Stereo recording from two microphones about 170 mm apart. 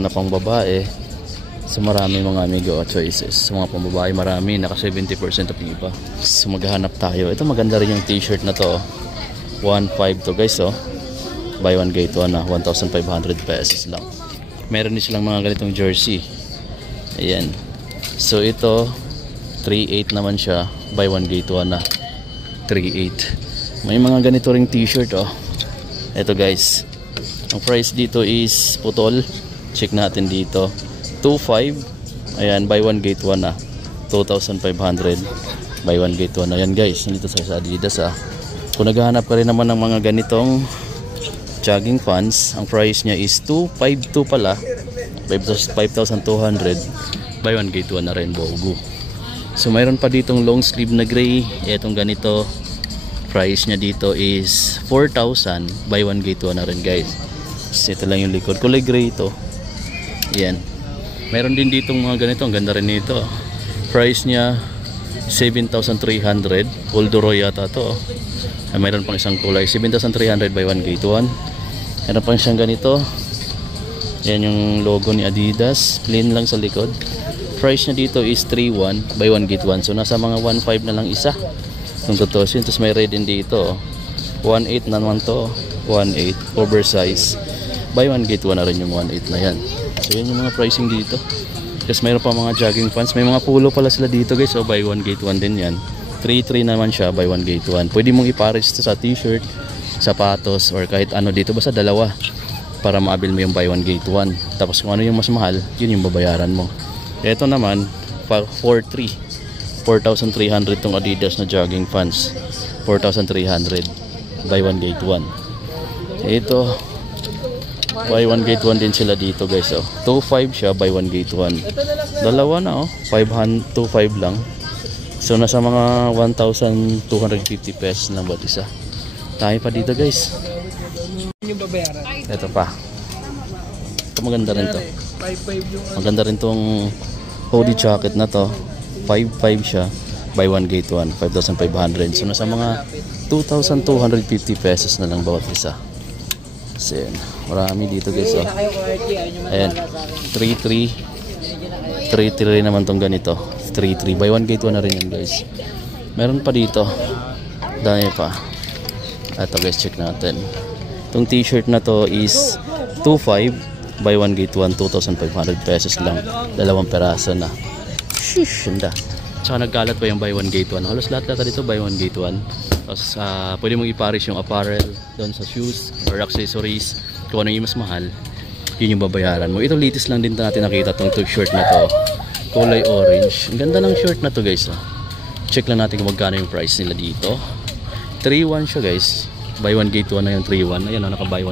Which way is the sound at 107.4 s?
5° right (ahead or behind).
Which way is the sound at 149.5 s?
10° right (ahead or behind).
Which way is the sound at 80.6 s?
Centre (ahead or behind).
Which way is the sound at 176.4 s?
10° right (ahead or behind).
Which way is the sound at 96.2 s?
15° right (ahead or behind).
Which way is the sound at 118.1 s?
10° right (ahead or behind).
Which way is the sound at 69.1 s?
15° right (ahead or behind).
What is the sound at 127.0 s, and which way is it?
Speech, 20° right (ahead or behind).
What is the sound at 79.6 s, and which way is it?
Speech, 25° right (ahead or behind).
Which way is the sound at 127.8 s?
5° right (ahead or behind).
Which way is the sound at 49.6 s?
15° right (ahead or behind).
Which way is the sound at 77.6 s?
5° right (ahead or behind).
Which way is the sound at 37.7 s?
20° right (ahead or behind).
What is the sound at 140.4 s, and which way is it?
Speech, 10° right (ahead or behind).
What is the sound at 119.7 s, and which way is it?
Speech, 5° right (ahead or behind).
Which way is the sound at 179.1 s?
15° right (ahead or behind).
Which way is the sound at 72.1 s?
15° right (ahead or behind).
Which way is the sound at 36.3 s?
25° right (ahead or behind).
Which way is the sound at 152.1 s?
Centre (ahead or behind).